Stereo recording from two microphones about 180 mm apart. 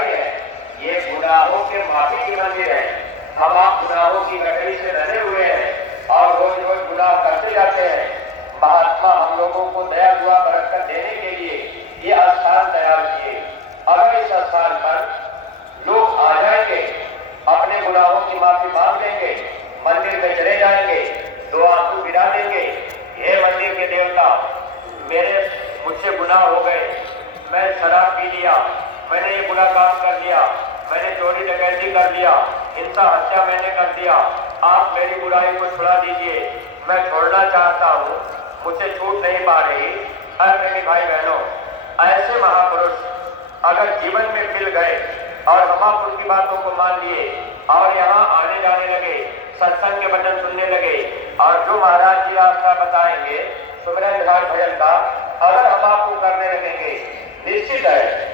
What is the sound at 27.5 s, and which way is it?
Speech, 35° right (ahead or behind).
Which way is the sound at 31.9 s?
30° right (ahead or behind).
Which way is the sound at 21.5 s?
55° right (ahead or behind).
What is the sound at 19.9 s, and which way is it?
A man's voice, 40° right (ahead or behind).